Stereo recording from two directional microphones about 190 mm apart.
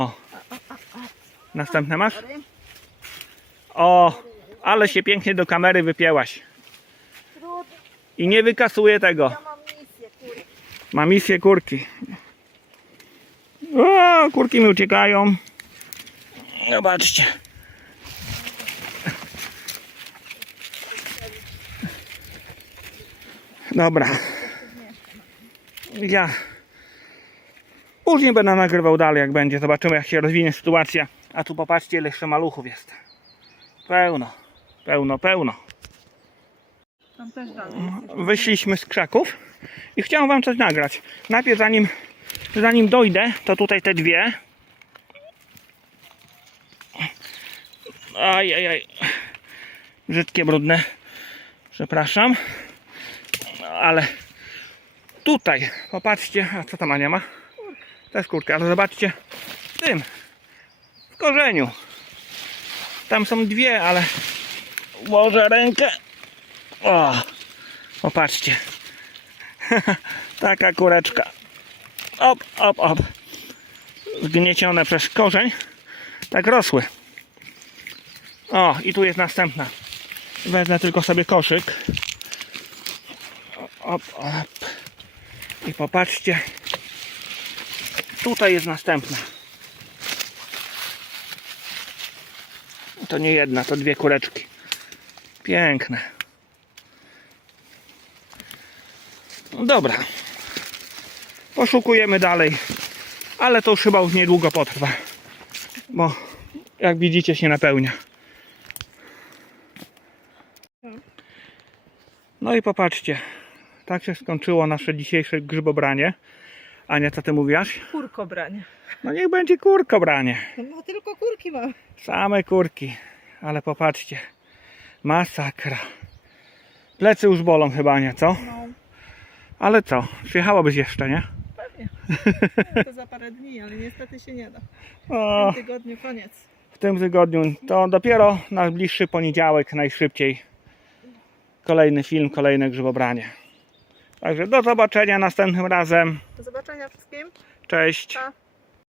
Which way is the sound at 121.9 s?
5° left (ahead or behind).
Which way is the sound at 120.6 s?
45° left (ahead or behind).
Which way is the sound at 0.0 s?
Centre (ahead or behind).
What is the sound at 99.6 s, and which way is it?
Speech, 20° left (ahead or behind).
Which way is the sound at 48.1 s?
5° left (ahead or behind).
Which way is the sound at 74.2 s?
30° left (ahead or behind).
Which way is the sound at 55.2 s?
30° left (ahead or behind).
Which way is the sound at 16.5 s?
25° left (ahead or behind).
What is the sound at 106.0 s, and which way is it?
Speech, 15° left (ahead or behind).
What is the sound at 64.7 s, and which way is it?
Speech, 30° left (ahead or behind).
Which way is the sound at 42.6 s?
10° left (ahead or behind).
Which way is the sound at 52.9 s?
25° left (ahead or behind).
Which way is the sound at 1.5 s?
5° left (ahead or behind).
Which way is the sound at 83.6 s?
15° left (ahead or behind).